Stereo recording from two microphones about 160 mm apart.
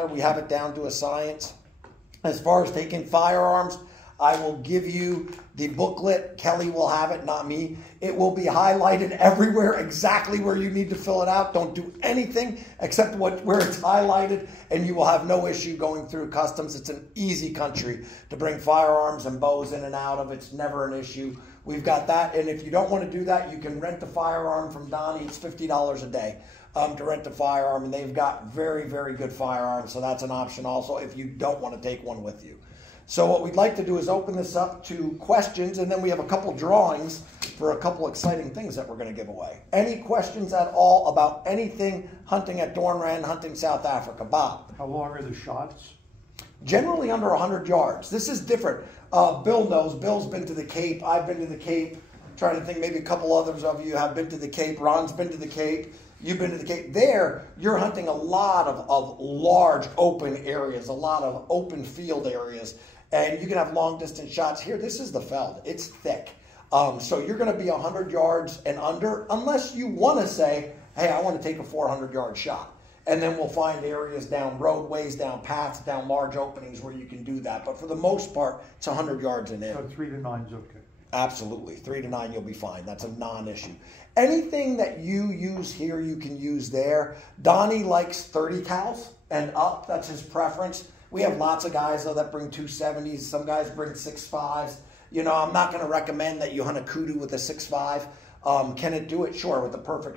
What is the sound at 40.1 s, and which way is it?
Speech, 15° right (ahead or behind).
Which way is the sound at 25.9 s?
15° right (ahead or behind).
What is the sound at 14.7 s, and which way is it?
A man's voice, 20° right (ahead or behind).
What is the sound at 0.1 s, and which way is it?
A man's voice, 15° right (ahead or behind).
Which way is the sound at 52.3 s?
15° right (ahead or behind).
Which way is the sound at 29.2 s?
15° right (ahead or behind).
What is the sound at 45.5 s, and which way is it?
Speech, 5° right (ahead or behind).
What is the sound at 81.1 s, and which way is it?
Speech, 15° right (ahead or behind).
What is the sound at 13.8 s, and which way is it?
Speech, 20° left (ahead or behind).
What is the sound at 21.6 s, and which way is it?
Speech, 15° right (ahead or behind).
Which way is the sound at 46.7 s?
20° right (ahead or behind).